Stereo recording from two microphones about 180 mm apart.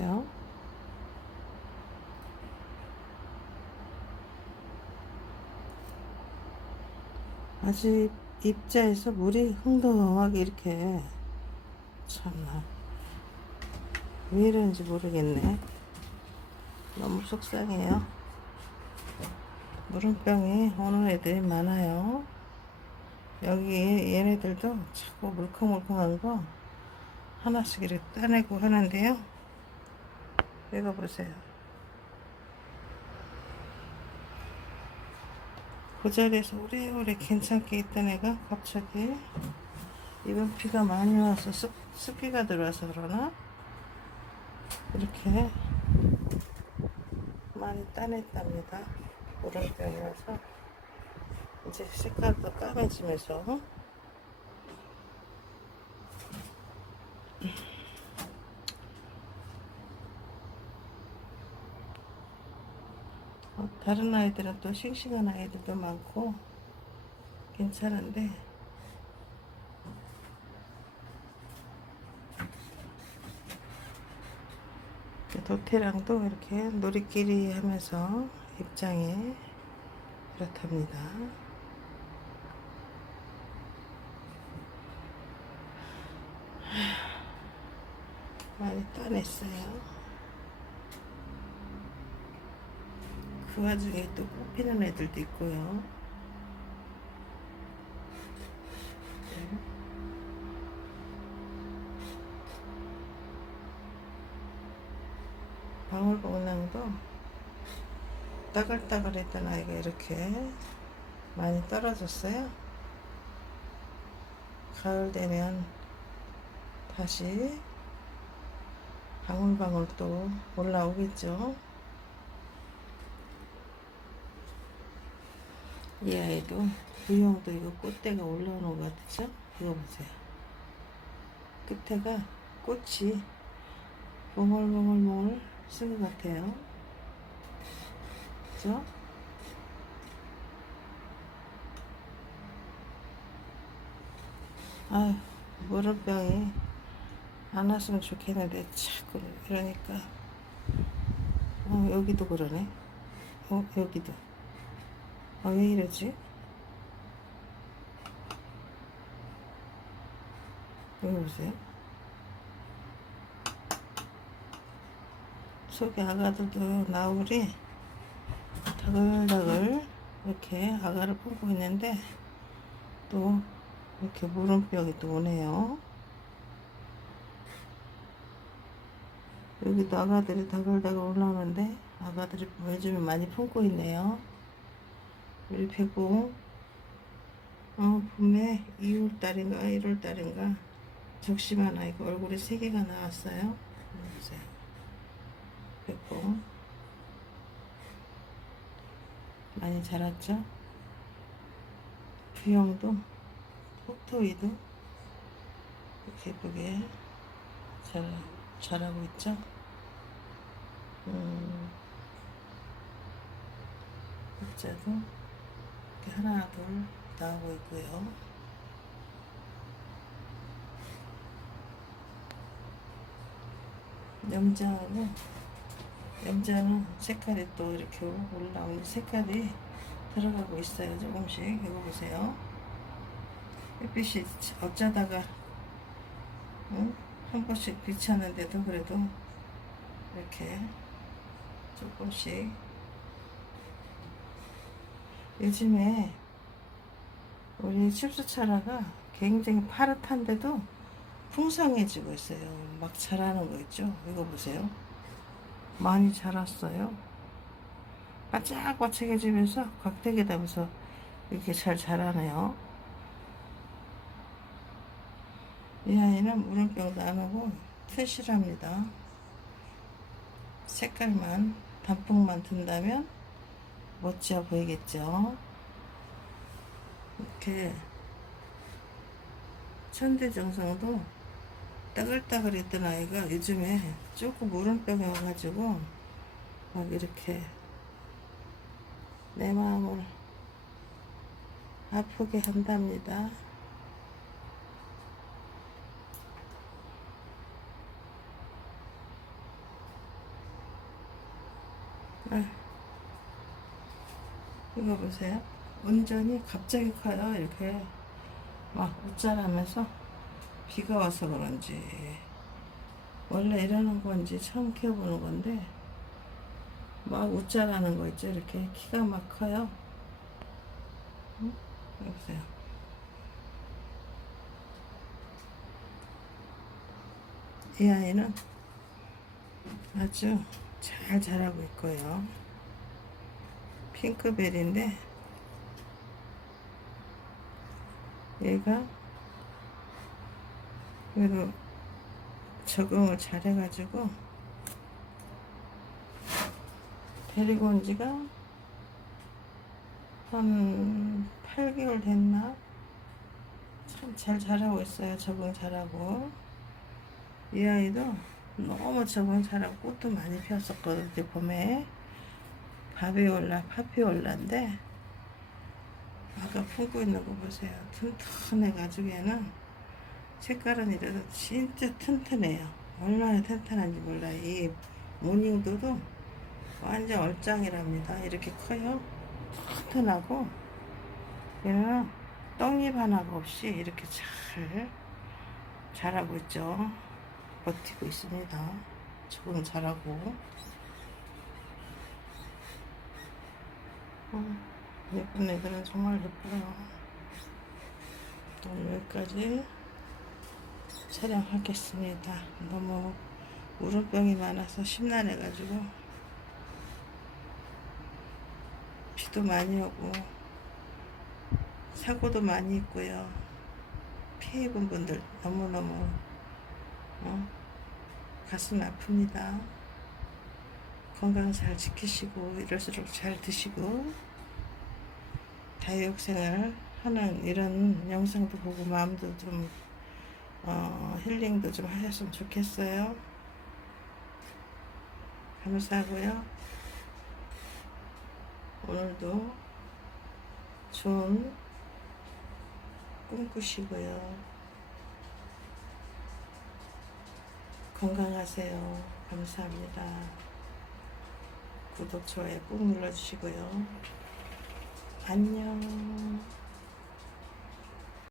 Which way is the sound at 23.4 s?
35° left (ahead or behind).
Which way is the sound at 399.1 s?
35° left (ahead or behind).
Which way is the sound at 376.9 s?
50° left (ahead or behind).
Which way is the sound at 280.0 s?
65° left (ahead or behind).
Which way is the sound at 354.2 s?
40° left (ahead or behind).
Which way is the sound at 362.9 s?
40° left (ahead or behind).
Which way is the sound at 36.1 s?
40° left (ahead or behind).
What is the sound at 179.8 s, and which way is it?
Speech, 20° left (ahead or behind).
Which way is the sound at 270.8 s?
50° left (ahead or behind).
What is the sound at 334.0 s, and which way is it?
A woman's voice, 50° left (ahead or behind).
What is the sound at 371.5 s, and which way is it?
Speech, 40° left (ahead or behind).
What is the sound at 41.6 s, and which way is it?
Speech, 25° left (ahead or behind).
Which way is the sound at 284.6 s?
45° left (ahead or behind).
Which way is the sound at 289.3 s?
35° left (ahead or behind).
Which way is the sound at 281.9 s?
60° left (ahead or behind).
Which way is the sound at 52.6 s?
25° left (ahead or behind).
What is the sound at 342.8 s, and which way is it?
A woman's voice, 50° left (ahead or behind).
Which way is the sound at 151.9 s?
30° left (ahead or behind).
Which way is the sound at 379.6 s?
25° left (ahead or behind).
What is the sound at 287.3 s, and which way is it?
Speech, 40° left (ahead or behind).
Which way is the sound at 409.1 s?
40° left (ahead or behind).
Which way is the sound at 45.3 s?
35° left (ahead or behind).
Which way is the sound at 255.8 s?
10° left (ahead or behind).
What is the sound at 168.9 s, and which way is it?
Speech, 30° left (ahead or behind).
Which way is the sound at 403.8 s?
40° left (ahead or behind).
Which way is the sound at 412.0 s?
45° left (ahead or behind).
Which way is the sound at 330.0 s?
45° left (ahead or behind).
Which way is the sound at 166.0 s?
30° left (ahead or behind).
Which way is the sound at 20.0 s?
40° left (ahead or behind).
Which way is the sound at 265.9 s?
35° left (ahead or behind).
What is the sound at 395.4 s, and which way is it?
Speech, 20° left (ahead or behind).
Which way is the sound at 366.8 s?
50° left (ahead or behind).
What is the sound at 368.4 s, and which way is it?
Speech, 50° left (ahead or behind).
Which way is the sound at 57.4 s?
30° left (ahead or behind).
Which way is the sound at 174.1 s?
25° left (ahead or behind).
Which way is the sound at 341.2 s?
45° left (ahead or behind).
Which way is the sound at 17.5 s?
25° left (ahead or behind).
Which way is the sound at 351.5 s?
45° left (ahead or behind).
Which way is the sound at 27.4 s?
35° left (ahead or behind).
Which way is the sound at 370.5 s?
55° left (ahead or behind).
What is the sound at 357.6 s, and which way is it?
Speech, 45° left (ahead or behind).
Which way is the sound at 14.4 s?
30° left (ahead or behind).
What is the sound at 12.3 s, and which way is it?
Speech, 30° left (ahead or behind).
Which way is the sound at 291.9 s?
40° left (ahead or behind).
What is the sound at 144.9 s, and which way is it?
Speech, 25° left (ahead or behind).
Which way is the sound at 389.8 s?
25° left (ahead or behind).